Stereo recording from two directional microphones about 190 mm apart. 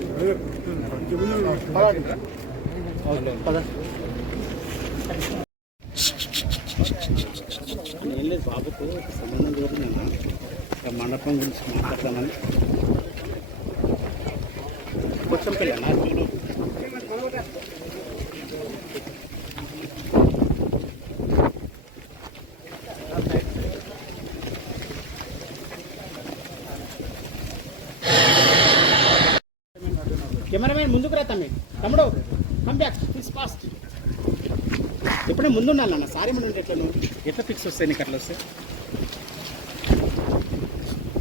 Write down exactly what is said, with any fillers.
లేదు బాబుకు సంబంధం కోరుతున్నా మండపం గురించి మాట్లాడదామని కొంచెం పిల్లనా కెమెరామెన్ ముందుకు రా తమ్మి తమ్ముడు కమ్ బ్యాక్ ప్లీజ్ ఫాస్ట్ ఎప్పుడే ముందు ఉండాలన్న సారీ ముందు ఎట్లా నువ్వు ఎట్లా ఫిక్స్ వస్తాయి నీకు అట్లా వస్తాయి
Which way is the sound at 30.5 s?
30° left (ahead or behind).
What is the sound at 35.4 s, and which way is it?
Speech, 40° left (ahead or behind).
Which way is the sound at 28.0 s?
25° right (ahead or behind).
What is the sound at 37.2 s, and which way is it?
Speech, 75° left (ahead or behind).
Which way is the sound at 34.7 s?
10° left (ahead or behind).